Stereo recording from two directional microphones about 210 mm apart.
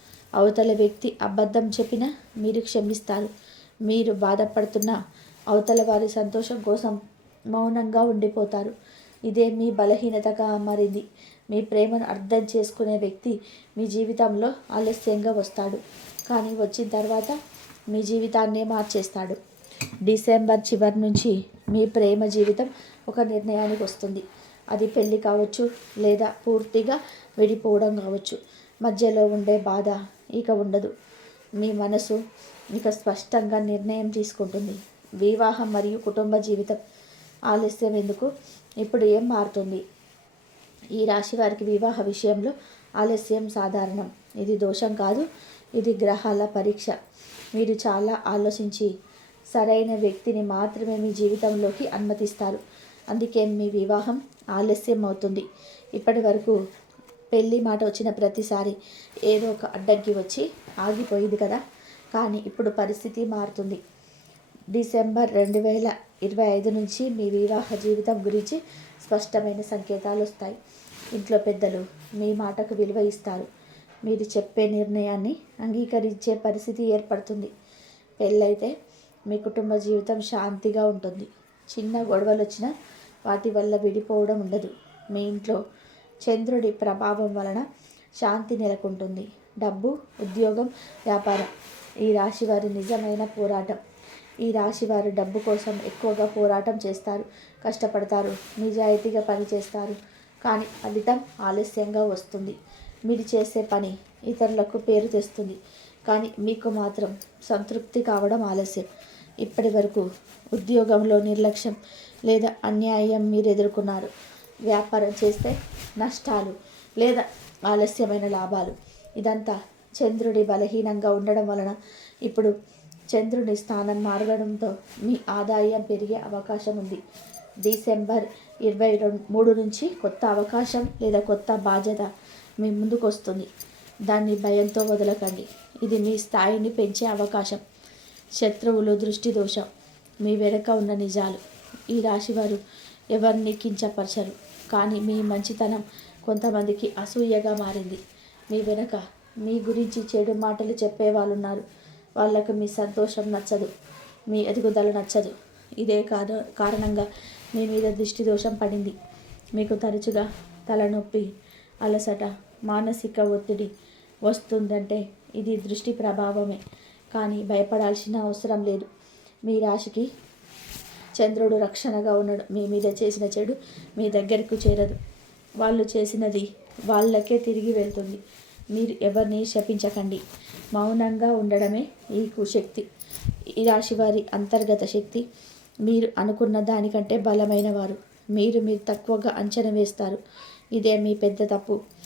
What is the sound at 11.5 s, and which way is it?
Speech, 25° left (ahead or behind).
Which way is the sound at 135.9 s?
20° left (ahead or behind).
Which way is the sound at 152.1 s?
20° left (ahead or behind).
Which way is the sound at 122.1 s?
20° left (ahead or behind).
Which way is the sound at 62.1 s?
15° left (ahead or behind).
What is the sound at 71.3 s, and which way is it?
A woman's voice, 15° left (ahead or behind).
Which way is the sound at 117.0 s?
15° left (ahead or behind).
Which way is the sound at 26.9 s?
20° left (ahead or behind).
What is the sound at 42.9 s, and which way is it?
Speech, 20° left (ahead or behind).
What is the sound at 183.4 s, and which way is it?
Speech, 25° left (ahead or behind).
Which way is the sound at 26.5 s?
35° left (ahead or behind).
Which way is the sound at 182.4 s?
35° left (ahead or behind).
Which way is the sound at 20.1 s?
10° left (ahead or behind).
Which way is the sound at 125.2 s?
20° left (ahead or behind).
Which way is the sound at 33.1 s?
20° left (ahead or behind).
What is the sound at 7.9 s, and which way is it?
Speech, 20° left (ahead or behind).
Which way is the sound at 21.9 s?
55° left (ahead or behind).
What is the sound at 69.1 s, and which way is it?
A woman's voice, 15° left (ahead or behind).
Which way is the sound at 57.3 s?
20° left (ahead or behind).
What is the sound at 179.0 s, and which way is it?
Speech, 25° left (ahead or behind).